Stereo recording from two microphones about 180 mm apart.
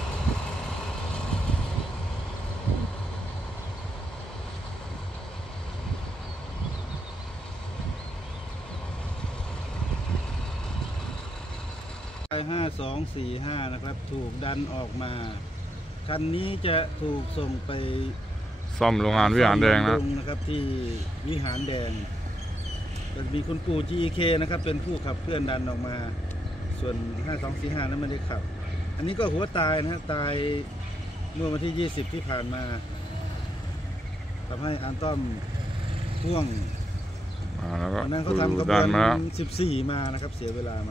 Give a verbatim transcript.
ห้าสองสี่ห้านะครับถูกดันออกมาคันนี้จะถูกส่งไปซ่อมโรงงานวิหารแดงนะนะครับที่วิหารแดงจะมีคุณปู่ จี เค นะครับเป็นผู้ขับเคลื่อนดันออกมาส่วนห้าสองสี่ห้านั้นไม่ได้ขับอันนี้ก็หัวตายนะตายเมื่อวันที่ยี่สิบที่ผ่านมาทำให้อันต้อมพ่วงวันนั้นเขาทำกระบวนสิบสี่มานะครับเสียเวลามา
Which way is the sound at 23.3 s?
30° left (ahead or behind).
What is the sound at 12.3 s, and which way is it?
Speech, 30° left (ahead or behind).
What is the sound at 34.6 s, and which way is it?
Speech, 30° left (ahead or behind).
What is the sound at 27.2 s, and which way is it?
Speech, 25° left (ahead or behind).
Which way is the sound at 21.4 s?
25° left (ahead or behind).